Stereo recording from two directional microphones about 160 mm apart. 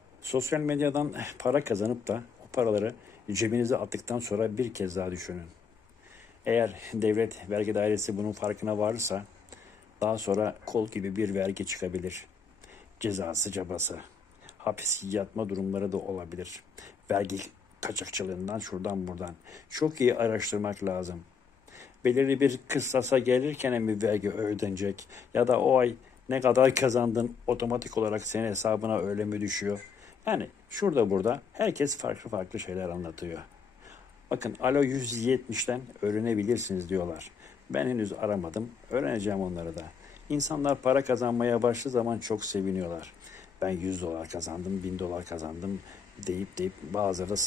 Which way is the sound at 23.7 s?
15° right (ahead or behind).